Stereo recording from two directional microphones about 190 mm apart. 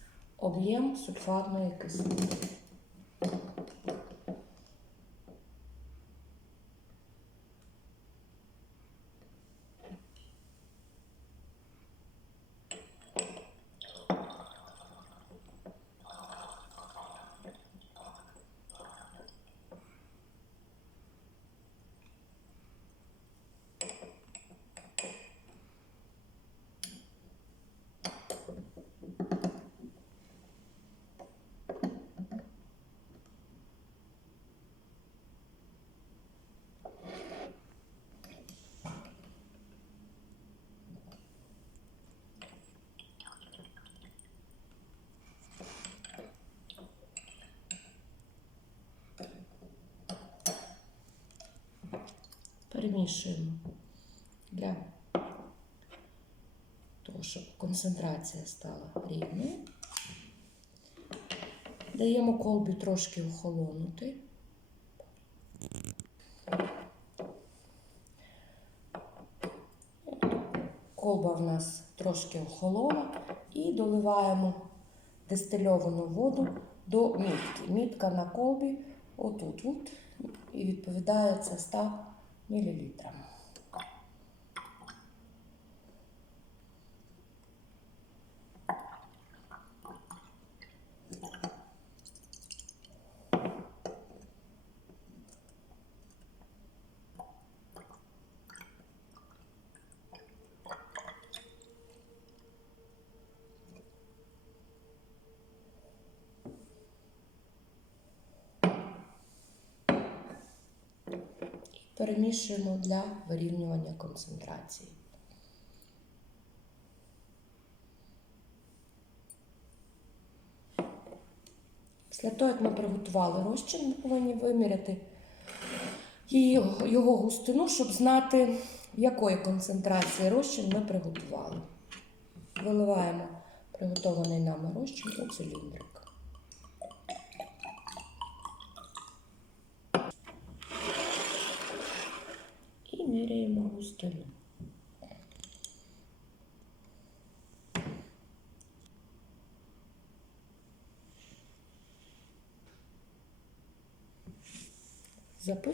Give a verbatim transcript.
об'єм сульфатної кислоти. Перемішуємо для того, щоб концентрація стала рівною. Даємо колбі трошки охолонути. Колба в нас трошки охолола і доливаємо дистильовану воду до мітки. Мітка на колбі отут, от, і відповідає це ста мілілітрам. Перемішуємо для вирівнювання концентрації. Після того, як ми приготували розчин, ми повинні виміряти його густину, щоб знати, якої концентрації розчин ми приготували. Виливаємо приготований нами розчин у циліндрик. Міряємо густину. Записуємо.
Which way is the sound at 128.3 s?
35° left (ahead or behind).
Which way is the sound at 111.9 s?
30° left (ahead or behind).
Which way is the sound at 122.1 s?
35° left (ahead or behind).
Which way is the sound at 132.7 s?
35° left (ahead or behind).